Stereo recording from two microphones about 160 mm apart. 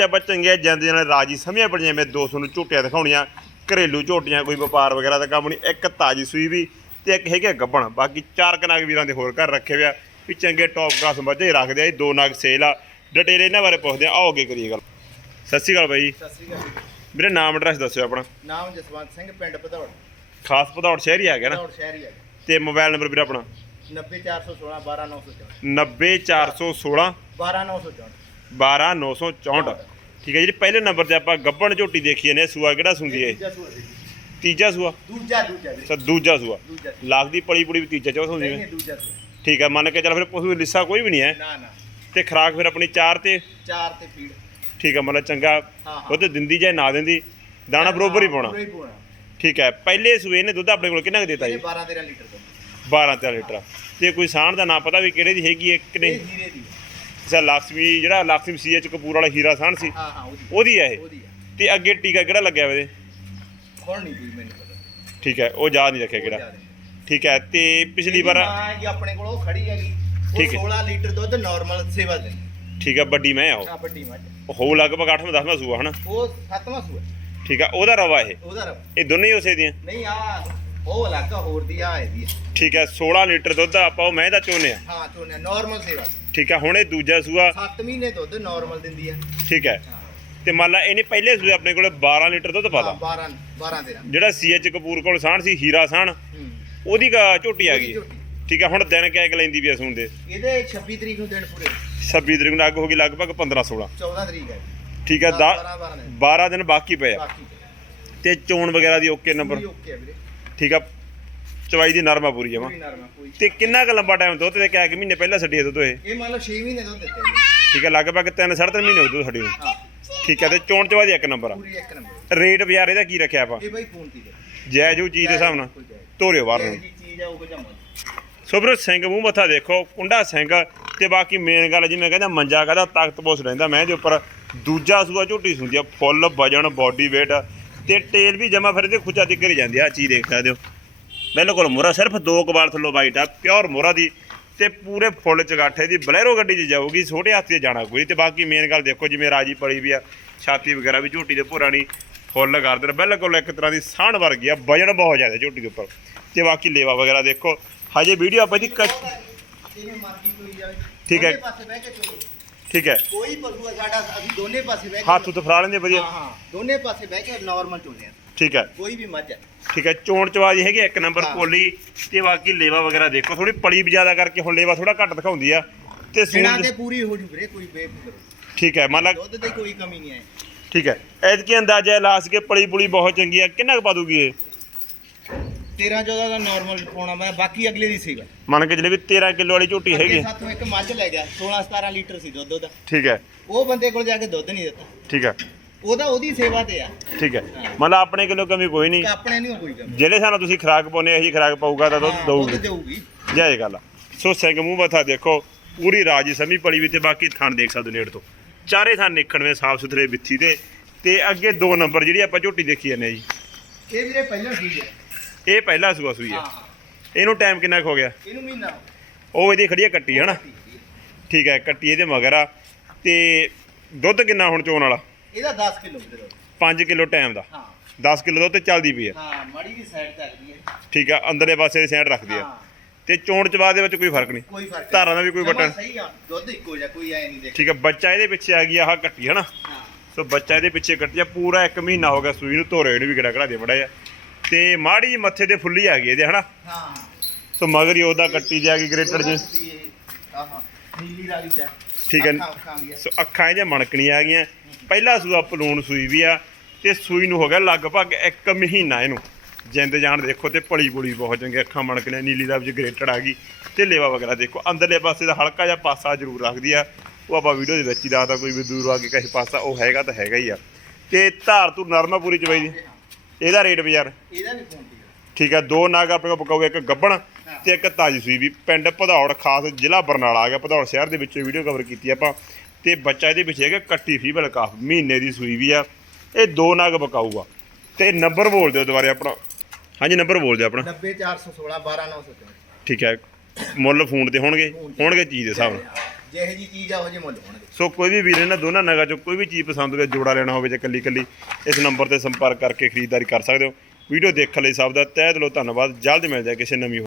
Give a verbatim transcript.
ਆਪਾਂ ਚੰਗੇ ਜਾਂਦੇ ਨਾਲ ਰਾਜੀ ਸਮਝਿਆ ਪੜੀਆਂ। ਮੈਂ ਦੋ ਤੁਹਾਨੂੰ ਝੋਟੀਆਂ ਦਿਖਾਉਣੀਆਂ, ਘरेलू ਝੋਟੀਆਂ, ਕੋਈ ਵਪਾਰ ਵਗੈਰਾ ਦਾ ਕੰਮ नहीं। एक ताजी सूई भी तो एक है गब्बण। बाकी चार क नाग वीरां दे होर घर रखे हुए भी चंगे टॉप क्लास मझे ही रखते हैं। दो नाग सेल आ। डिटेल इन्हां बारे पुछदे आ, आओ अगे करिए गल। सत श्री अकाल भाई। सत श्री अकाल मेरे नाम एड्रैस दस्सो अपना। नाम जसवंत सिंह, पिंड भदौड़, खास भदौड़ शहर ही आ गया ना। शहर ही है। ते मोबाइल नंबर वीर अपना नब्बे चार सौ सोलह बारह नौ सौ चौंठ। नब्बे चार सौ सोलह बारह नौ सौ चौंठ बारह नौ सौ चौंठ ठीक है जी। पहले नंबर से आप गब्बण झोटी देखिए ने, सूआ किहड़ा सुंदी है? तीजा सूआ। दूजा दूजा दूजा सूआ। लाख दी पड़ी पुड़ी भी तीजा चौथा सुंदी है ठीक है। मान के चल फिर पशु लिस्सा कोई भी नहीं है ना ना। ते खुराक फिर अपनी चार ते चार ते फीड ठीक है। मतलब चंगा दुध दिंदी जाए ना दिंदी, दाना बरोबर ही पाउणा ठीक है। पहले सूए ने दुध अपने कोल कितना देता जी? बारह तेरह लीटर बारह तेरह लीटर। तो कोई साण का ना पता भी किहड़े दी हैगी है कि नहीं? अच्छा लक्ष्मी जिहड़ा लक्ष्मी सी एच कपूर वाला हीरा साण सी ओहदी है ते अगे टीका किहड़ा लग्या होवे? हुण नहीं कोई मैनूं पता ठीक है। वो याद नहीं रखिया किहड़ा ठीक है। ते पिछली बार अपने कोल ओह खड़ी हैगी ठीक है। सोलह लीटर दुध नॉर्मल सेवा दिंदी ठीक है। बड्डी मैं आओ बड्डी मैं हो लगभग आठवां दसवां सूआ है ना? वो सातवां सूआ ठीक है। ओहदा रवा है ओहदा रवा ये दोनों ही उसे दियां नहीं आ ਉਹ ਇਲਾਕਾ ਹੋਰ ਦੀ ਆ ਇਹਦੀ ਠੀਕ ਹੈ। सोलह लीटर ਦੁੱਧ ਆਪਾਂ ਉਹ ਮੈਂ ਦਾ ਚੋਨੇ ਆ ਹਾਂ ਚੋਨੇ ਨਾਰਮਲ ਸੇਵਾ ਠੀਕ ਹੈ। ਹੁਣ ਇਹ ਦੂਜਾ ਸੂਆ ਸੱਤ ਮਹੀਨੇ ਦੁੱਧ ਨਾਰਮਲ ਦਿੰਦੀ ਆ ਠੀਕ ਹੈ। ਤੇ ਮੰਨ ਲਾ ਇਹਨੇ ਪਹਿਲੇ ਸੂਏ ਆਪਣੇ ਕੋਲ ਬਾਰह ਲੀਟਰ ਦੁੱਧ ਪਾਦਾ। ਬਾਰह ਬਾरह ਤੇरह ਜਿਹੜਾ ਸੀ ਐਚ ਕਪੂਰ ਕੋਲ ਸਾਣ ਸੀ ਹੀਰਾ ਸਾਣ ਉਹਦੀ ਝੋਟੀ ਆ ਗਈ ਠੀਕ ਹੈ। ਹੁਣ ਦਿਨ ਕਿਆ ਲੈਂਦੀ ਵੀ ਸੂਣ ਦੇ? ਇਹਦੇ छब्बीस ਤਰੀਕ ਨੂੰ ਦਿਨ ਪੂਰੇ छब्बीस ਤਰੀਕ ਨੂੰ ਅੱਗ ਹੋ ਗਈ ਲਗਭਗ पंद्रह सोलह चौदह ਤਰੀਕ ਹੈ ਠੀਕ ਹੈ। बारह दिन बाकी पे ते चोण वगैरह दी ओके नंबर ठीक है। चवाई दी नरमा पूरी जमा ते कितना का लंबा टाइम दुध ते क्या महीने पहले छड्डी दुध ये मान लो छह महीने दुध दित्ते ठीक है। लगभग तीन साढ़े तीन महीने दुध छड्डी ठीक है। ते चोण चवा दी एक नंबर रेट बाजार इहदा की रखिया आपा? जय जू चीज़ के हिसाब नाल तोरियो बाहर सोबरो सिंह मूँह मत्था देखो कुंडा सिंह ते बाकी मेन गल जिवें कहंदा मंजा कहदा ताकत बहुत रहिंदा मैं दे उपर। दूजा सूआ झोटी सुंदी आ फुल वजन बॉडी वेट ते टेल भी जमा फिर खुचा तिकर ही जाती है। चीज़ देख सकते हो बिल्कुल मुरा सिर्फ दो कबाल थल्लों वाइट आ प्योर मुरा दी ते पूरे फुल चगाठे दी बलैरो गड्डी च जाऊगी छोटे हाथ से जाना कोई। तो बाकी मेन गल देखो जिवें राजी पड़ी भी आ छाती वगैरह भी झोटी के भुरा नहीं फुल करदे बिल्कुल एक तरह की साण वर्गी आ वजन बहुत ज़्यादा झोटी के उपर। तो बाकी लेवा वगैरह देखो हजे वीडियो आप ਜਿਵੇਂ ਮਰਜ਼ੀ ਚੋਈ ਜਾਵੇ। ਠੀਕ ਹੈ, ਪਾਸੇ ਬਹਿ ਕੇ ਚੋਈ। ਠੀਕ ਹੈ, ਕੋਈ ਪਸ਼ੂ ਆ ਸਾਡਾ ਅਸੀਂ ਦੋਨੇ ਪਾਸੇ ਬਹਿ ਕੇ ਹੱਥ ਉੱਤੇ ਫੜਾ ਲੈਂਦੇ ਵਧੀਆ। ਹਾਂ ਹਾਂ, ਦੋਨੇ ਪਾਸੇ ਬਹਿ ਕੇ ਨਾਰਮਲ ਚੋਂਦੇ ਆ। ਠੀਕ ਹੈ, ਕੋਈ ਵੀ ਮੱਝ ਹੈ। ਠੀਕ ਹੈ, ਚੋਣ ਚਵਾਜੀ ਹੈਗੀ ਇੱਕ ਨੰਬਰ ਪੋਲੀ ਤੇ ਬਾਕੀ ਲੇਵਾ ਵਗੈਰਾ ਦੇਖੋ ਥੋੜੀ ਪਲੀ ਜ਼ਿਆਦਾ ਕਰਕੇ ਹੁਣ ਲੇਵਾ ਥੋੜਾ ਘੱਟ ਦਿਖਾਉਂਦੀ ਆ ਤੇ ਸੂਣ ਤੇ ਪੂਰੀ ਹੋ ਜੂ ਵੀਰੇ, ਕੋਈ ਬੇਫਿਕਰ। ਠੀਕ ਹੈ, ਮੰਨ ਲਾ ਦੁੱਧ ਦੀ ਕੋਈ ਕਮੀ ਨਹੀਂ ਹੈ। ਠੀਕ ਹੈ, ਐਤਕੀ ਅੰਦਾਜ਼ਾ ਲਾਸ ਕੇ ਪਲੀ ਪੁਲੀ ਬਹੁਤ ਚੰਗੀ ਆ, ਕਿੰਨਾ ਕੁ ਪਾ ਦੂਗੀ ਇਹ? ਤੇਰਾਂ ਚੌਦਾਂ ਦਾ ਨਾਰਮਲ ਪਾਉਣਾ ਮੈਂ, ਬਾਕੀ ਅਗਲੇ ਦੀ ਸੀਗਾ ਮੰਨ ਕੇ ਜਿਹੜੇ ਵੀ ਤੇਰਾਂ ਕਿਲੋ ਵਾਲੀ ਝੋਟੀ ਹੈਗੀ। ਸਾਥੋਂ ਇੱਕ ਮੱਝ ਲੈ ਗਿਆ ਸੋਲਾਂ ਸਤਾਰਾਂ ਲੀਟਰ ਸੀ ਦੁੱਧ ਉਹਦਾ। ਠੀਕ ਹੈ, ਉਹ ਬੰਦੇ ਕੋਲ ਜਾ ਕੇ ਦੁੱਧ ਨਹੀਂ ਦਿੱਤਾ। ਠੀਕ ਹੈ, ਉਹਦਾ ਉਹਦੀ ਸੇਵਾ ਤੇ ਆ। ਠੀਕ ਹੈ, ਮਤਲਬ ਆਪਣੇ ਕਿਲੋ ਕਮੀ ਕੋਈ ਨਹੀਂ, ਆਪਣੇ ਨਹੀਂ ਕੋਈ ਕਮੀ। ਜਿਹੜੇ ਸਾਨੂੰ ਤੁਸੀਂ ਖਰਾਕ ਪਾਉਨੇ ਇਹੀ ਖਰਾਕ ਪਾਊਗਾ ਤਾਂ ਦੁੱਧ ਦਊਗੀ ਦੇਊਗੀ। ਜੈ ਗੱਲ ਆ। ਸੋ ਸਿੰਘ ਮੂੰਹ ਮੱਥਾ ਦੇਖੋ ਪੂਰੀ ਰਾਜੀ ਸਮੀ ਪਲੀ ਵੀ ਤੇ ਬਾਕੀ ਥਣ ਦੇਖ ਸਕਦੇ ਨੇੜ ਤੋਂ ਚਾਰੇ ਥਣ ਨਿਕਣਵੇਂ ਸਾਫ ਸੁਥਰੇ ਵਿੱਥੀ ਦੇ। ਤੇ ਅੱਗੇ ਦੋ ਨੰਬਰ ਜਿਹੜੀ ਆਪਾਂ ਝੋਟੀ ਦੇਖੀ ਜਾਂਦੇ ਜੀ, ਇਹ ਵੀਰੇ ਪਹਿਲਾਂ ਸੂਈ ਹੈ। ਇਹ ਪਹਿਲਾ ਸੂਆ ਸੂਈ ਹੈ। ਇਹਨੂੰ ਟਾਈਮ ਕਿੰਨਾ ਹੋ ਗਿਆ? ਇਹਨੂੰ ਮਹੀਨਾ। ਉਹ ਇਹਦੀ ਖੜੀ ਆ ਕੱਟੀ ਹੈ ਨਾ। ਠੀਕ ਹੈ, ਕੱਟੀ ਇਹਦੇ ਮਗਰ ਆ। ਤੇ ਦੁੱਧ ਕਿੰਨਾ ਹੁਣ ਚੋਣ ਵਾਲਾ ਇਹਦਾ? ਦਸ ਕਿਲੋ। ਪੰਜ ਕਿਲੋ ਟਾਈਮ ਦਾ। ਹਾਂ, ਦਸ ਕਿਲੋ ਦੁੱਧ ਚੱਲਦੀ ਪਈ ਆ। ਹਾਂ, ਮਾੜੀ ਦੀ ਸਾਈਡ ਚੱਲਦੀ ਹੈ। ਠੀਕ ਆ, ਅੰਦਰਲੇ ਪਾਸੇ ਦੀ ਸਾਈਡ ਰੱਖਦੀ ਆ। ਤੇ ਚੋਣ ਚਵਾ ਦੇ ਵਿੱਚ ਕੋਈ ਫਰਕ ਨਹੀਂ, ਕੋਈ ਫਰਕ ਧਾਰਾਂ ਦਾ ਵੀ ਕੋਈ ਬਟਨ ਸਹੀ ਆ, ਦੁੱਧ ਇੱਕੋ ਜਿਹਾ, ਕੋਈ ਐ ਨਹੀਂ ਦੇਖ। ਠੀਕ ਆ, ਬੱਚਾ ਇਹਦੇ ਪਿੱਛੇ ਆ ਗਈ ਆਹ ਕੱਟੀ ਹੈ ਨਾ। ਹਾਂ, ਸੋ ਬੱਚਾ ਇਹਦੇ ਪਿੱਛੇ ਕੱਟੀ ਆ। ਪੂਰਾ ਇੱਕ ਮਹੀਨਾ ਹੋ ਗਿਆ ਸੂਈ ਨੂੰ, ਧੋਰੇ ਨੂੰ ਵੀ ਕਿਹੜਾ ਕਿਹੜਾ ਦੇ ਬੜਾ ਆ। ਤੇ ਮਾੜੀ ਜਿਹੀ ਮੱਥੇ ਤੇ ਫੁੱਲੀ ਆ ਗਈ ਇਹਦੇ ਹਨਾ। ਹਾਂ, ਸੋ ਮਗਰ ਹੀ ਉਹਦਾ ਕੱਟੀ ਜਾ ਗਈ ਗ੍ਰੇਟਰ ਜੀ। ਆਹਾਂ, ਨੀਲੀ ਰਾਵੀ ਚ। ਠੀਕ ਹੈ, ਸੋ ਅੱਖਾਂ ਇਹਦੀਆਂ ਮਣਕਣੀਆਂ ਆ ਗਈਆਂ। ਪਹਿਲਾ ਸੂਆ ਪਲੂਣ ਸੂਈ ਵੀ ਆ ਤੇ ਸੂਈ ਨੂੰ ਹੋ ਗਿਆ ਲਗਭਗ ਇੱਕ ਮਹੀਨਾ ਇਹਨੂੰ। ਜਿੰਦ ਜਾਣ ਦੇਖੋ ਤੇ ਪਲੀ ਪੁਲੀ ਬਹੁਤ ਚੰਗੇ, ਅੱਖਾਂ ਮਣਕਣੀਆਂ, ਨੀਲੀ ਦਾ ਵਿੱਚ ਗ੍ਰੇਟਡ ਆ ਗਈ। ਤੇ ਲੇਵਾ ਵਗੈਰਾ ਦੇਖੋ ਅੰਦਰਲੇ ਪਾਸੇ ਦਾ ਹਲਕਾ ਜਿਹਾ ਪਾਸਾ ਜ਼ਰੂਰ ਰੱਖਦੀ ਆ। ਉਹ ਆਪਾਂ ਵੀਡੀਓ ਦੇ ਵਿੱਚ ਹੀ ਦੱਸਦਾ, ਕੋਈ ਵੀ ਦੂਰ ਆ ਕੇ ਕਿਸੇ ਪਾਸਾ ਉਹ ਹੈਗਾ ਤਾਂ ਹੈਗਾ ਹੀ ਆ। ਤੇ ਧਾਰ ਧੂਰ ਨਰਮਾ ਪੂਰੀ ਚਵਾਈ ਦੀ। ਇਹਦਾ ਰੇਟ ਬਾਜ਼ਾਰ ਇਹਦਾ ਨਹੀਂ ਪਾਉਂਦੀ। ਠੀਕ ਆ, ਦੋ ਨਾਗ ਆਪਣੇ ਕੋਲ ਪਕਾਊਗਾ, ਇੱਕ ਗੱਬਣ ਤੇ ਇੱਕ ਤਾਜੀ ਸੂਈ ਵੀ। ਪਿੰਡ ਭਦੌੜ ਖਾਸ ਜ਼ਿਲ੍ਹਾ ਬਰਨਾਲਾ ਆ ਗਿਆ। ਭਦੌੜ ਸ਼ਹਿਰ ਦੇ ਵਿੱਚੋਂ ਵੀਡੀਓ ਕਵਰ ਕੀਤੀ ਆਪਾਂ। ਤੇ ਬੱਚਾ ਇਹਦੇ ਪਿੱਛੇ ਹੈਗਾ ਕੱਟੀ ਫੀਮੇਲ ਕਾਫ, ਮਹੀਨੇ ਦੀ ਸੂਈ ਵੀ ਆ। ਇਹ ਦੋ ਨਾਗ ਪਕਾਊਗਾ। ਤੇ ਨੰਬਰ ਬੋਲ ਦਿਓ ਦੁਬਾਰੇ ਆਪਣਾ। ਹਾਂਜੀ, ਨੰਬਰ ਬੋਲ ਦਿਓ ਆਪਣਾ। ਨੱਬੇ ਚਾਰ ਸੌ ਸੋਲਾਂ ਬਾਰਾਂ ਨੌ ਸੌ ਚੌਂਹਠ। ਠੀਕ ਹੈ, ਮੁੱਲ ਫੋਨ ਤੇ ਹੋਣਗੇ ਹੋਣਗੇ ਚੀਜ਼ ਦੇ ਹਿਸਾਬ ਨਾਲ, ਜਿਹੇ ਜੀ ਚੀਜ਼ ਆ ਉਹ ਜਿਹੇ ਮੁੱਲ ਹੋਣਗੇ। ਸੋ ਕੋਈ ਵੀ ਵੀਰ ਇਹਨਾਂ ਦੋਨਾਂ ਨਗਾਂ ਚੋਂ ਕੋਈ ਵੀ ਚੀਜ਼ ਪਸੰਦ ਹੋਵੇ, ਜੋੜਾ ਲੈਣਾ ਹੋਵੇ ਜਾਂ ਇਕੱਲੀ ਇਕੱਲੀ, ਇਸ ਨੰਬਰ ਤੇ ਸੰਪਰਕ ਕਰਕੇ ਖਰੀਦਦਾਰੀ ਕਰ ਸਕਦੇ ਹੋ। ਵੀਡੀਓ ਦੇਖਣ ਲਈ ਸਭ ਦਾ ਤਹਿ ਦਿਲੋਂ ਧੰਨਵਾਦ। ਜਲਦ ਮਿਲ ਜਾਏ ਕਿਸੇ ਨਵੀਂ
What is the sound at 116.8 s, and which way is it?
A child's voice, 25° right (ahead or behind).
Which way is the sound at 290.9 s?
35° right (ahead or behind).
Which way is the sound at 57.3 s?
5° right (ahead or behind).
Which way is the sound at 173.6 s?
10° right (ahead or behind).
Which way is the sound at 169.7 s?
5° right (ahead or behind).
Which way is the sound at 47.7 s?
5° right (ahead or behind).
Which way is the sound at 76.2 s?
35° right (ahead or behind).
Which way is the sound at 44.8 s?
Centre (ahead or behind).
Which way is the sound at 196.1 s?
25° right (ahead or behind).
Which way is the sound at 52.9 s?
Centre (ahead or behind).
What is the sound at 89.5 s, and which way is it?
A man's voice, 5° right (ahead or behind).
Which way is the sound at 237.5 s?
10° right (ahead or behind).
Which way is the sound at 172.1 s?
15° left (ahead or behind).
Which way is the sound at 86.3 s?
10° right (ahead or behind).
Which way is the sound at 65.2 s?
5° right (ahead or behind).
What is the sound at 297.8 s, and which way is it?
Speech, 10° right (ahead or behind).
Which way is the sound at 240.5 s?
5° right (ahead or behind).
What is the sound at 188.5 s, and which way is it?
Speech, 5° right (ahead or behind).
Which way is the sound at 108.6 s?
15° right (ahead or behind).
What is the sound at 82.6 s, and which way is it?
A man's voice, 10° right (ahead or behind).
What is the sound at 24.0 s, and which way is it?
A man's voice, 40° right (ahead or behind).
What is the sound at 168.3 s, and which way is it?
Speech, 5° right (ahead or behind).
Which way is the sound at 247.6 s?
15° right (ahead or behind).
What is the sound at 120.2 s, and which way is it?
Speech, 15° right (ahead or behind).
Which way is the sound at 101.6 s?
90° right.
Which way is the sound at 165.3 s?
5° right (ahead or behind).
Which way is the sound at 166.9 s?
35° right (ahead or behind).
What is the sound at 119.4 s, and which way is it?
A child's voice, 30° right (ahead or behind).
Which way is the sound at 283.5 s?
5° right (ahead or behind).